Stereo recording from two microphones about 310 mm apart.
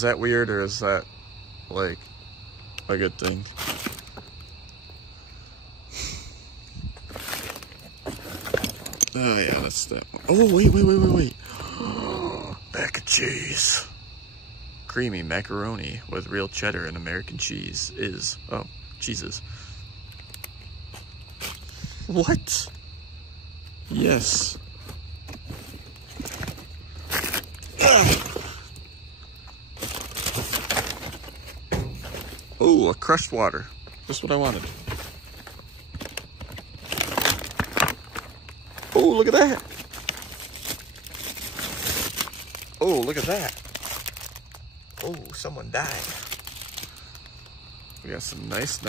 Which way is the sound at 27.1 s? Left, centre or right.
Centre.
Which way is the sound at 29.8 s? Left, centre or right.
Centre.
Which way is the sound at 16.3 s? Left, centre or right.
Centre.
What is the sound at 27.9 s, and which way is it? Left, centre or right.
Groan, right.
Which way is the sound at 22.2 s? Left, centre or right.
Centre.